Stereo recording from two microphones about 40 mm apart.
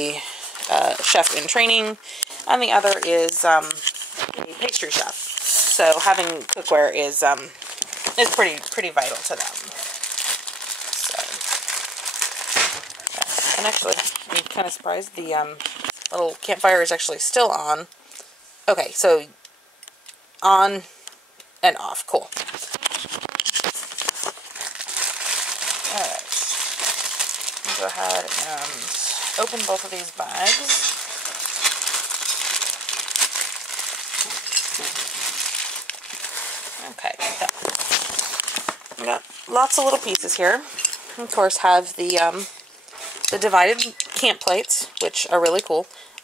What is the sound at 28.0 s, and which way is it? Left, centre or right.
Speech, centre.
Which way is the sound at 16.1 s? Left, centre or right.
Centre.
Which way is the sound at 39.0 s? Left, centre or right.
Right.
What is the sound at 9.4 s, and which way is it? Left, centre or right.
Speech, centre.